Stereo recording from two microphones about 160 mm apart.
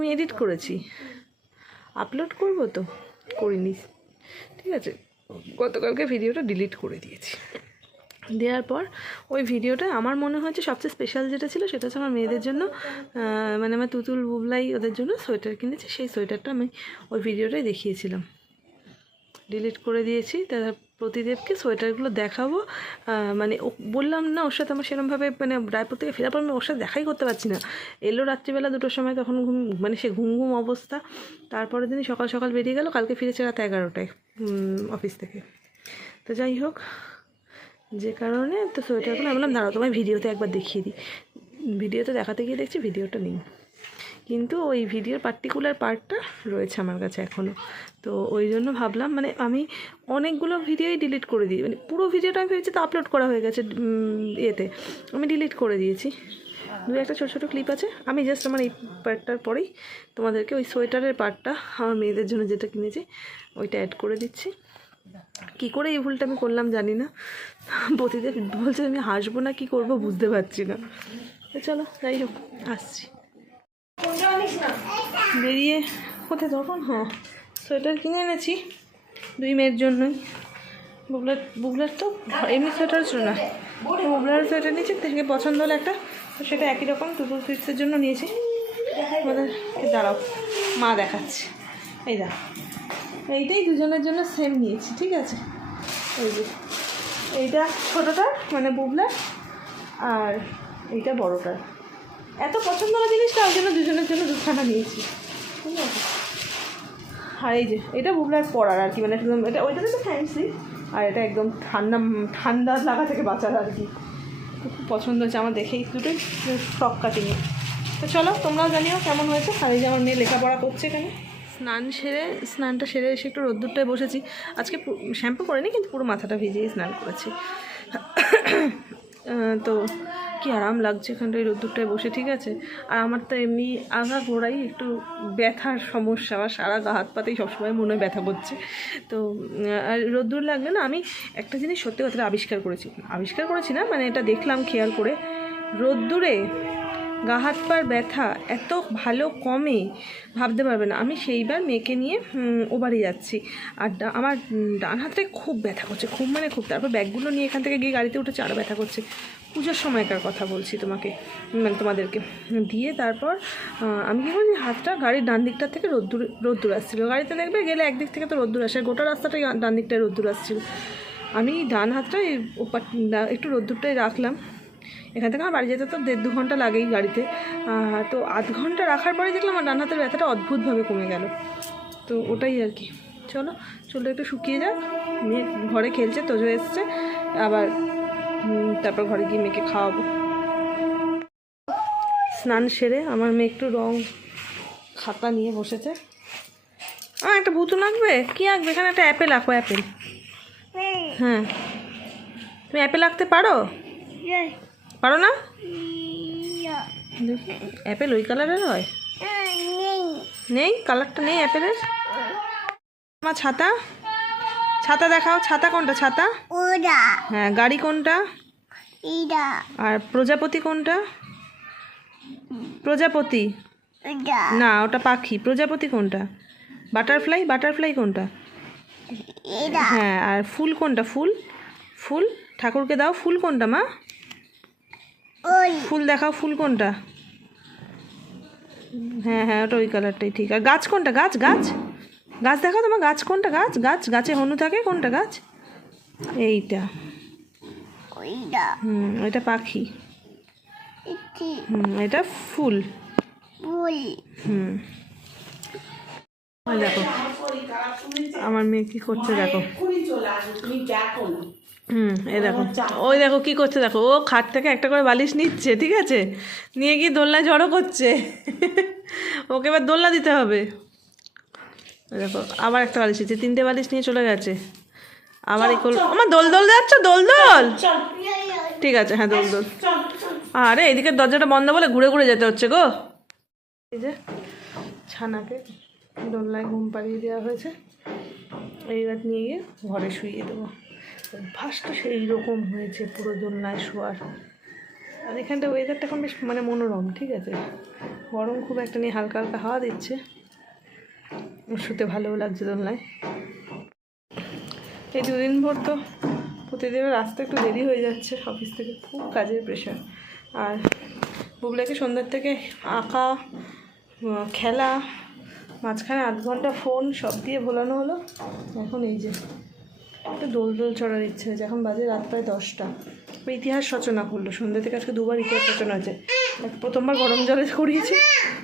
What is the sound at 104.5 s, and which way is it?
A woman's voice, centre (ahead or behind).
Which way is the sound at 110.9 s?
15° right (ahead or behind).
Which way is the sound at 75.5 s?
5° left (ahead or behind).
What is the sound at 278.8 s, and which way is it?
A woman's voice, centre (ahead or behind).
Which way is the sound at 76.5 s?
25° left (ahead or behind).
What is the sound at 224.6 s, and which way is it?
A woman's voice, centre (ahead or behind).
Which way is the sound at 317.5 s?
10° right (ahead or behind).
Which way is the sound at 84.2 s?
10° left (ahead or behind).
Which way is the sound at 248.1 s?
15° right (ahead or behind).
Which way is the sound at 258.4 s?
5° left (ahead or behind).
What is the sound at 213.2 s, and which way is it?
A woman's voice, centre (ahead or behind).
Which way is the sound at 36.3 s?
5° left (ahead or behind).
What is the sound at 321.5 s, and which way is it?
Speech, 25° right (ahead or behind).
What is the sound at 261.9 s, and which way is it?
A woman's voice, centre (ahead or behind).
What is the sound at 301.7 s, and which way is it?
Speech, centre (ahead or behind).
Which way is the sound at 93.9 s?
30° right (ahead or behind).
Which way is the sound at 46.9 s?
Centre (ahead or behind).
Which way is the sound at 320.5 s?
5° right (ahead or behind).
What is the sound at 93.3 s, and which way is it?
Speech, 25° right (ahead or behind).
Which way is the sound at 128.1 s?
Centre (ahead or behind).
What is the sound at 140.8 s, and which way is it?
Speech, 5° left (ahead or behind).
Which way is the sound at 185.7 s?
Centre (ahead or behind).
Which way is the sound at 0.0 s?
Centre (ahead or behind).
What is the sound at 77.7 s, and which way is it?
A woman's voice, 10° left (ahead or behind).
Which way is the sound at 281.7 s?
5° left (ahead or behind).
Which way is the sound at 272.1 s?
Centre (ahead or behind).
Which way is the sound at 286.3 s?
5° right (ahead or behind).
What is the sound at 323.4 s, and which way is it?
Speech, 5° right (ahead or behind).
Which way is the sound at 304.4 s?
5° right (ahead or behind).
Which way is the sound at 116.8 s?
15° left (ahead or behind).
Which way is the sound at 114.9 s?
5° right (ahead or behind).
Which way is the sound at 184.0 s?
10° left (ahead or behind).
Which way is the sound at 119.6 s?
35° left (ahead or behind).